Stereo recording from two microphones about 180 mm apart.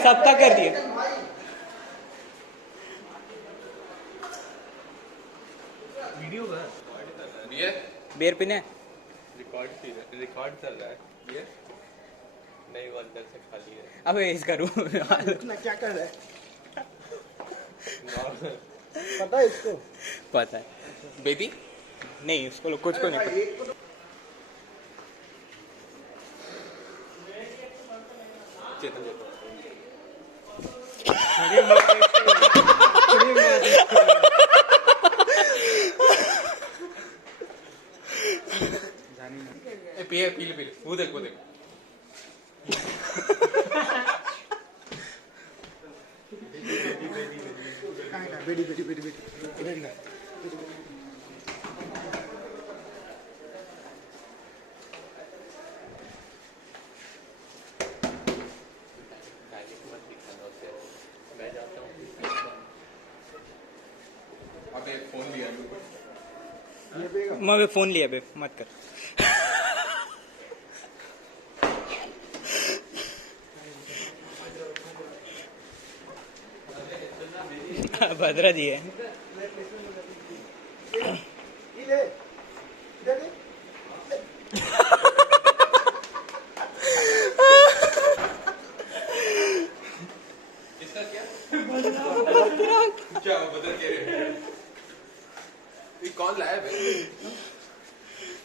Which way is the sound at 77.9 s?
45° left (ahead or behind).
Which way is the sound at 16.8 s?
55° left (ahead or behind).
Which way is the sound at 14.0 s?
65° left (ahead or behind).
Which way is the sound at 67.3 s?
45° left (ahead or behind).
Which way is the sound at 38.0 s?
40° left (ahead or behind).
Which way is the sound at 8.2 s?
65° left (ahead or behind).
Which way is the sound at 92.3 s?
35° left (ahead or behind).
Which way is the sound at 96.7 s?
35° left (ahead or behind).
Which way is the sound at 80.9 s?
40° left (ahead or behind).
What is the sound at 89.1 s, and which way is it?
Chuckle, 40° left (ahead or behind).